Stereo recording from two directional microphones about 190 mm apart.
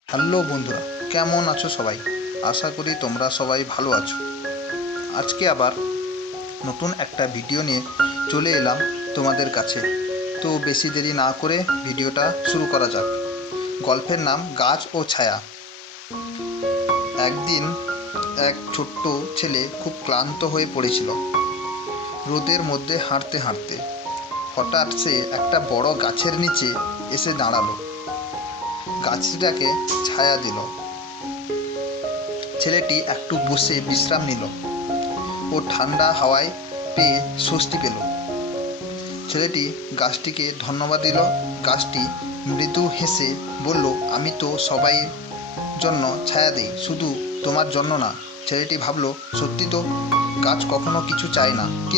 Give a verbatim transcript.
Hello বন্ধুরা, কেমন আছো সবাই? আশা করি তোমরা সবাই ভালো আছো। আজকে আবার নতুন একটা ভিডিও নিয়ে চলে এলাম তোমাদের কাছে। তো বেশি দেরি না করে ভিডিওটা শুরু করা যাক। গল্পের নাম গাছ ও ছায়া। একদিন এক ছোট্ট ছেলে খুব ক্লান্ত হয়ে পড়েছিল। রোদের মধ্যে হাঁটতে হাঁটতে হঠাৎ সে একটা বড় গাছের নিচে এসে দাঁড়ালো। গাছটাকে ছায়া দিল। ছেলেটি একটু বসে বিশ্রাম নিল ও ঠান্ডা হাওয়ায় পেয়ে স্বস্তি পেল। ছেলেটি গাছটিকে ধন্যবাদ দিল। গাছটি মৃদু হেসে বলল, আমি তো সবাই জন্য ছায়া দেই, শুধু তোমার জন্য না। ছেলেটি ভাবল, সত্যি তো, গাছ কখনো কিছু চায় না,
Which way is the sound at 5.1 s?
25° left (ahead or behind).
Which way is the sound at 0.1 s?
25° left (ahead or behind).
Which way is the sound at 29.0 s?
25° left (ahead or behind).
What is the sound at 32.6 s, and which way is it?
Speech, 25° left (ahead or behind).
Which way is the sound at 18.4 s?
30° left (ahead or behind).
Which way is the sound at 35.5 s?
30° left (ahead or behind).